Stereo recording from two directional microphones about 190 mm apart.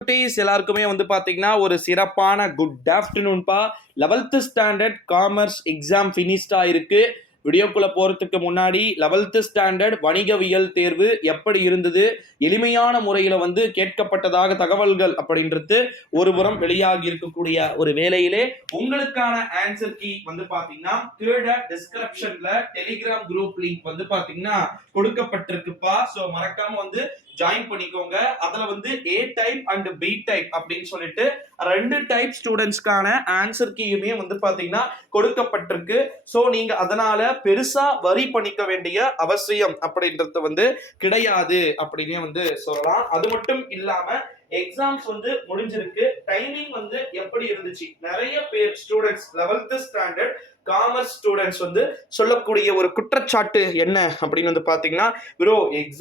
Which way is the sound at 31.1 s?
5° right (ahead or behind).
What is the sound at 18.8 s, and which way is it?
Speech, 5° left (ahead or behind).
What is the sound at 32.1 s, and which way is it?
Speech, 15° right (ahead or behind).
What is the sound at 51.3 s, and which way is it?
Speech, 25° left (ahead or behind).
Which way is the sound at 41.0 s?
40° left (ahead or behind).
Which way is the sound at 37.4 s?
5° left (ahead or behind).